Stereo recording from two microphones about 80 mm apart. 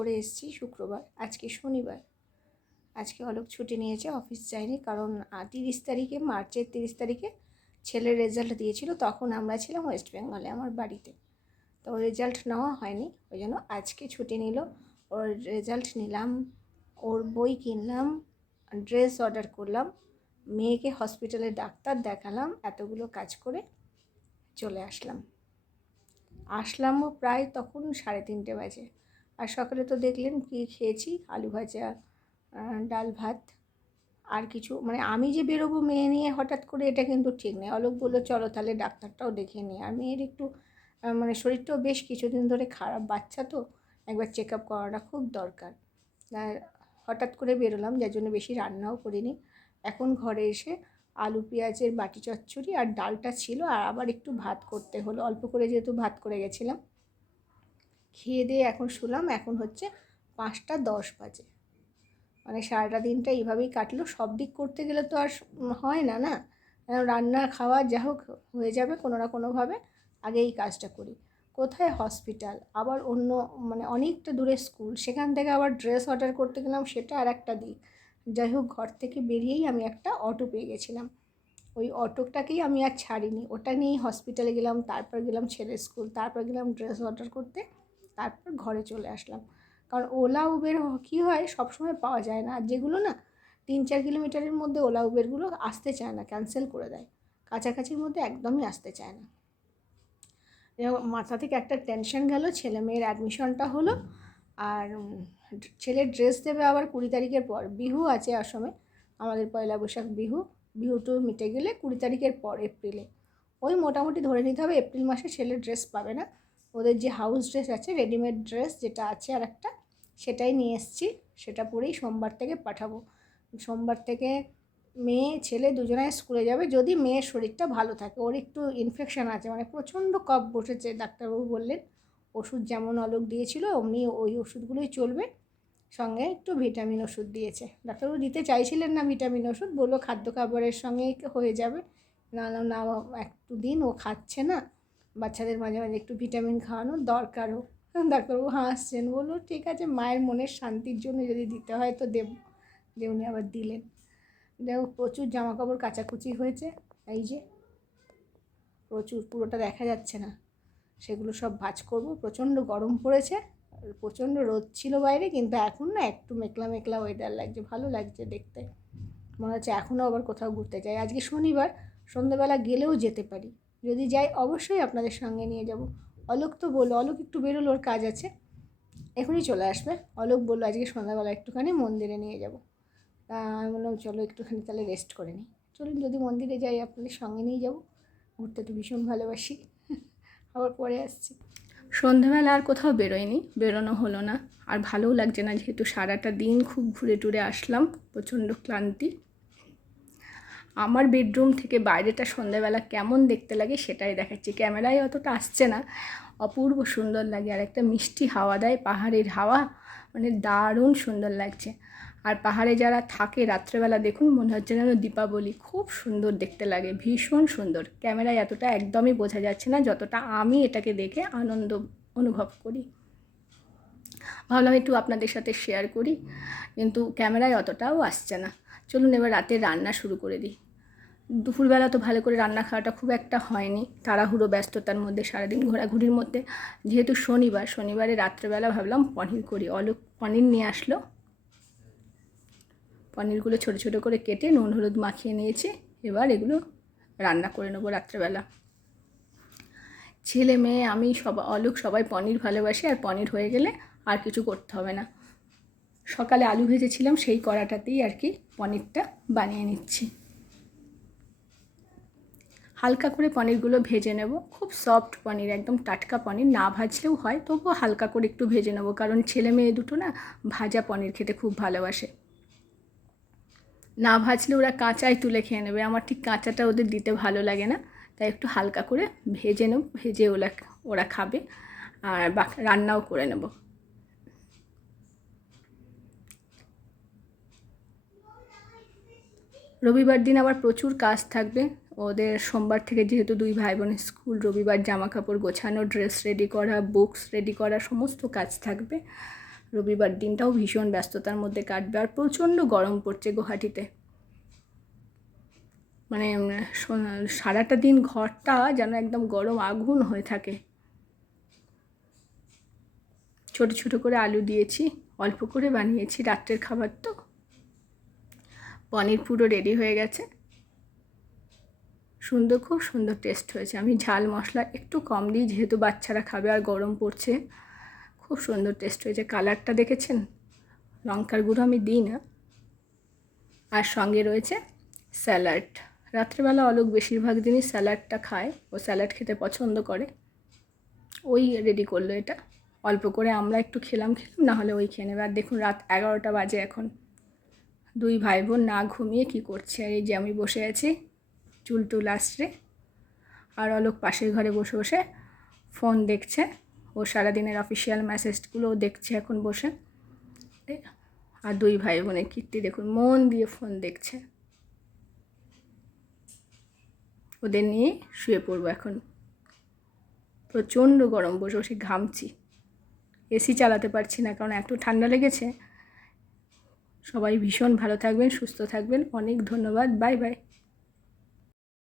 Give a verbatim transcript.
করে এসেছি শুক্রবার, আজকে শনিবার। আজকে অলোক ছুটি নিয়েছে, অফিস যায়নি, কারণ তিরিশ তারিখে মার্চের তিরিশ তারিখে ছেলের রেজাল্ট দিয়েছিল, তখন আমরা ছিলাম ওয়েস্ট বেঙ্গলে আমার বাড়িতে, তো রেজাল্ট নেওয়া হয়নি, ওই জন্য আজকে ছুটি নিল। ওর রেজাল্ট নিলাম, ওর বই কিনলাম, ড্রেস অর্ডার করলাম, মেয়েকে হসপিটালে ডাক্তার দেখালাম, এতগুলো কাজ করে চলে আসলাম। আসলামও প্রায় তখন সাড়ে তিনটে বাজে। আর সকালে তো দেখলেন কি খেয়েছি, আলু ভাজা, ডাল ভাত, আর কিছু মানে আমি যে বেরোবো মেয়ে নিয়ে হঠাৎ করে, এটা কিন্তু ঠিক নেই। অলোক বললো চলো তাহলে ডাক্তারটাও দেখিয়ে নিই। আর মেয়ের একটু মানে শরীরটাও বেশ কিছুদিন ধরে খারাপ, বাচ্চা তো একবার চেক আপ করাটা খুব দরকার। আর হঠাৎ করে বেরোলাম, যার জন্য বেশি রান্নাও করিনি। এখন ঘরে এসে আলু পেঁয়াজের বাটি চচ্চড়ি আর ডালটা ছিল, আর আবার একটু ভাত করতে হলো, অল্প করে যেহেতু ভাত করে গেছিলাম। খেয়ে দিয়ে এখন শুলাম, এখন হচ্ছে পাঁচটা দশ বাজে, মানে সারাটা দিনটা এইভাবেই কাটলো। সব দিক করতে গেলে তো আর হয় না না, রান্না খাওয়া যা হোক হয়ে যাবে কোনো না কোনোভাবে, আগে এই কাজটা করি। কোথায় হসপিটাল, আবার অন্য মানে অনেকটা দূরে স্কুল, সেখান থেকে আবার ড্রেস অর্ডার করতে গেলাম, সেটা আর একটা দিক। যাই হোক, ঘর থেকে বেরিয়েই আমি একটা অটো পেয়ে গেছিলাম, ওই অটোটাকেই আমি আর ছাড়িনি, ওটা নিয়েই হসপিটালে গেলাম, তারপর গেলাম ছেলের স্কুল, তারপর গেলাম ড্রেস অর্ডার করতে, তারপর ঘরে চলে আসলাম। কারণ ওলা উবের কী হয়, সবসময় পাওয়া যায় না, আর যেগুলো না তিন চার কিলোমিটারের মধ্যে ওলা উবেরগুলো আসতে চায় না, ক্যান্সেল করে দেয়, কাছাকাছির মধ্যে একদমই আসতে চায় না। মাথা থেকে একটা টেনশন গেল, ছেলে মেয়ের অ্যাডমিশনটা হলো, আর ছেলের ড্রেস দেবে আবার কুড়ি তারিখের পর, বিহু আছে আসামে, আমাদের পয়লা বৈশাখ বিহু, বিহুটো মিটে গেলে কুড়ি তারিখের পর এপ্রিলে, ওই মোটামুটি ধরে নিতে হবে এপ্রিল মাসে ছেলের ড্রেস পাবে না। ওদের যে হাউস ড্রেস আছে, রেডিমেড ড্রেস যেটা আছে আর একটা, সেটাই নিয়ে এসেছি, সেটা পরেই সোমবার থেকে পাঠাবো। সোমবার থেকে মেয়ে ছেলে দুজনায় স্কুলে যাবে, যদি মেয়ের শরীরটা ভালো থাকে। ওর একটু ইনফেকশান আছে, মানে প্রচণ্ড কফ বসেছে, ডাক্তারবাবু বললেন ওষুধ যেমন অলোক দিয়েছিল অমনি ওই ওষুধগুলোই চলবে, সঙ্গে একটু ভিটামিন ওষুধ দিয়েছে। ডাক্তারবাবু দিতে চাইছিলেন না ভিটামিন ওষুধ, বললো খাদ্য খাবারের সঙ্গেই হয়ে যাবে, না না একটু দিন ও খাচ্ছে না, বাচ্চাদের মাঝে মাঝে একটু ভিটামিন খাওয়ানো দরকারও। ডাক্তারবাবু হাসছেন, বললো ঠিক আছে, মায়ের মনের শান্তির জন্য যদি দিতে হয় তো দেব, যে উনি আবার দিলেন। দেখো প্রচুর জামা কাপড় কাচাকুচি হয়েছে, এই যে প্রচুর, পুরোটা দেখা যাচ্ছে না, সেগুলো সব ভাঁজ করব। প্রচণ্ড গরম পড়েছে, প্রচণ্ড রোদ ছিল বাইরে, কিন্তু এখন না একটু মেঘলা মেঘলা ওয়েদার লাগছে, ভালো লাগছে দেখতে, মনে হচ্ছে এখনও আবার কোথাও ঘুরতে যাই। আজকে শনিবার, সন্ধ্যাবেলা গেলেও যেতে পারি, যদি যাই অবশ্যই আপনাদের সঙ্গে নিয়ে যাব। অলোক তো বললো, অলোক একটু বেরোলো, ওর কাজ আছে, এখনই চলে আসবে। অলোক বললো আজকে সন্ধ্যাবেলা একটুখানি মন্দিরে নিয়ে যাব। তা আমি বললাম চলো একটুখানি তাহলে রেস্ট করে নিই, চলুন যদি মন্দিরে যাই আপনাদের সঙ্গে নিয়ে যাব, ঘুরতে তো ভীষণ ভালোবাসি। আবার পরে আসছি। সন্ধ্যাবেলা আর কোথাও বেরোয়নি, বেরোনো হলো না, আর ভালোও লাগছে না, যেহেতু সারাটা দিন খুব ঘুরে টুরে আসলাম, প্রচণ্ড ক্লান্তি। আমার বেডরুম থেকে বাইরেটা সন্ধ্যাবেলা কেমন দেখতে লাগে সেটাই দেখাচ্ছি। ক্যামেরায় অতটা আসছে না, অপূর্ব সুন্দর লাগে। আর একটা মিষ্টি হাওয়া দেয়, পাহাড়ের হাওয়া, মানে দারুণ সুন্দর লাগছে। আর পাহাড়ে যারা থাকে রাত্রেবেলা দেখুন মনে হচ্ছে যেন দীপাবলি, খুব সুন্দর দেখতে লাগে, ভীষণ সুন্দর। ক্যামেরায় এতটা একদমই বোঝা যাচ্ছে না যতটা আমি এটাকে দেখে আনন্দ অনুভব করি। ভাবলাম একটু আপনাদের সাথে শেয়ার করি, কিন্তু ক্যামেরায় অতটাও আসছে না। চলুন এবার রাতে রান্না শুরু করে দিই। দুপুরবেলা তো ভালো করে রান্না খাওয়াটা খুব একটা হয়নি, তাড়াহুড়ো ব্যস্ততার মধ্যে, সারাদিন ঘোরাঘুরির মধ্যে। যেহেতু শনিবার, শনিবারে রাত্রেবেলা ভাবলাম পনির করি। অলোক পনির নিয়ে আসলো, পনিরগুলো ছোটো ছোটো করে কেটে নুন হলুদ মাখিয়ে নিয়েছি। এবার এগুলো রান্না করে নেবো রাত্রেবেলা। ছেলে মেয়ে আমি সবাই, অলোক সবাই পনির ভালোবাসে, আর পনির হয়ে গেলে আর কিছু করতে হবে না। সকালে আলু ভেজেছিলাম, সেই কড়াটাতেই আর কি পনিরটা বানিয়ে নিচ্ছি। হালকা করে পনিরগুলো ভেজে নেব, খুব সফট পনির, একদম টাটকা পনির, না ভাজলেও হয়, তবুও হালকা করে একটু ভেজে নেব, কারণ ছেলে মেয়ে দুটো না ভাজা পনির খেতে খুব ভালোবাসে। না ভাজলে ওরা কাঁচাই তুলে খেয়ে নেবে, আমার ঠিক কাঁচাটা ওদের দিতে ভালো লাগে না, তাই একটু হালকা করে ভেজে নেব, ভেজে ওরা ওরা খাবে। আর রান্নাও করে নেব। রবিবার দিন আবার প্রচুর কাজ থাকবে ওদের। সোমবার থেকে যেহেতু দুই ভাই বোনের স্কুল, রবিবার জামা কাপড় গোছানো, ড্রেস রেডি করা, বুকস রেডি করা, সমস্ত কাজ থাকবে। রবিবার দিনটাও ভীষণ ব্যস্ততার মধ্যে কাটবে। আর প্রচণ্ড গরম পড়ছে গুয়াহাটিতে, মানে সারাটা দিন ঘরটা যেন একদম গরম আগুন হয়ে থাকে। ছোট ছোট করে আলু দিয়েছি, অল্প করে বানিয়েছি, রাত্রের খাবার তো। পনির পুরো রেডি হয়ে গেছে, সুন্দর, খুব সুন্দর টেস্ট হয়েছে। আমি ঝাল মশলা একটু কম দিই, যেহেতু বাচ্চারা খাবে আর গরম পড়ছে। খুব সুন্দর টেস্ট হয়েছে। কালারটা দেখেছেন? লঙ্কার গুঁড়ো আমি দিই না। আর সঙ্গে রয়েছে স্যালাড। রাত্রেবেলা অলোক বেশিরভাগ দিনই স্যালাডটা খায়, ও স্যালাড খেতে পছন্দ করে। ওই রেডি করলো এটা, অল্প করে আমরা একটু খেলাম খেলাম না হলে ওই খেয়ে নেবে। আর দেখুন রাত এগারোটা বাজে এখন। দুই ভাই বোন না ঘুমিয়ে কি করছে। আর এই যে আমি বসে আছি চুল টুল আশ্রে, আর অলোক পাশের ঘরে বসে বসে ফোন দেখছে। ও সারাদিনের অফিসিয়াল মেসেজগুলোও দেখছে এখন বসে। আর দুই ভাই বোনের কীর্তি দেখুন, মন দিয়ে ফোন দেখছে। ওদের নিয়ে শুয়ে পড়বো এখন। প্রচণ্ড গরম, বসে বসে ঘামছি। এসি চালাতে পারছি না কারণ এত ঠান্ডা লেগেছে। সবাই ভীষণ ভালো থাকবেন, সুস্থ থাকবেন। অনেক ধন্যবাদ, বাই বাই।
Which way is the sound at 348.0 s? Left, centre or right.
Centre.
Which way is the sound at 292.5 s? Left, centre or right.
Centre.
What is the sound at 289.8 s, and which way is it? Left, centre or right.
Speech, left.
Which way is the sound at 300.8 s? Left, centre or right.
Centre.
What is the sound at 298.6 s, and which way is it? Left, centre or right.
Speech, centre.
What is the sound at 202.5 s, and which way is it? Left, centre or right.
A woman's voice, centre.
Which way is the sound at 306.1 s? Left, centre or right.
Centre.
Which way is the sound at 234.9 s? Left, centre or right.
Centre.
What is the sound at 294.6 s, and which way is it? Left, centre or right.
Speech, left.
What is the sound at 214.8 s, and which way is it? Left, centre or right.
A woman's voice, centre.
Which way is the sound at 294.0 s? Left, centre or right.
Centre.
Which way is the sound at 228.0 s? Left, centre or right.
Centre.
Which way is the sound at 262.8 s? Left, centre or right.
Centre.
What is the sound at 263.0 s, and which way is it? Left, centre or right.
A woman's voice, centre.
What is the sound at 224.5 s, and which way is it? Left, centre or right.
A woman's voice, left.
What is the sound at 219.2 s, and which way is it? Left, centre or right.
Speech, centre.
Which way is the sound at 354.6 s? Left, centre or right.
Centre.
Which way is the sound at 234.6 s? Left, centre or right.
Centre.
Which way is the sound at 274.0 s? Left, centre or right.
Left.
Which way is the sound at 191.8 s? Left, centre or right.
Centre.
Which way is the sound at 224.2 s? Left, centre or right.
Centre.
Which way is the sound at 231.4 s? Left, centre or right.
Left.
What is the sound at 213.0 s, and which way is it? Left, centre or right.
A woman's voice, centre.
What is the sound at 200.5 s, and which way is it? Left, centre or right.
A woman's voice, centre.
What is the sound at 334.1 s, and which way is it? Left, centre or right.
A woman's voice, left.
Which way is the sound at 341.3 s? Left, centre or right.
Left.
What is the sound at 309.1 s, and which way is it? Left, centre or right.
Speech, centre.